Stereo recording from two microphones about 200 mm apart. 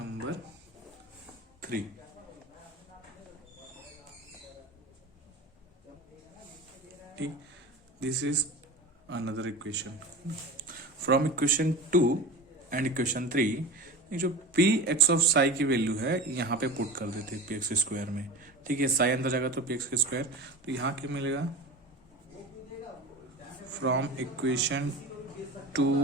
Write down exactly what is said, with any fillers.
Number three. ठीक. This is another equation. From equation two and equation three, ये जो p x of psi की value है यहाँ पे पुट कर देते हैं px स्क्वायर में. ठीक है, psi अंदर जाएगा तो px स्क्वायर. तो यहाँ क्या मिलेगा? From equation two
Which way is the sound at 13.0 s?
40° right (ahead or behind).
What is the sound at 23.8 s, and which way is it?
A man's voice, 70° right (ahead or behind).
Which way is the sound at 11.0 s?
50° right (ahead or behind).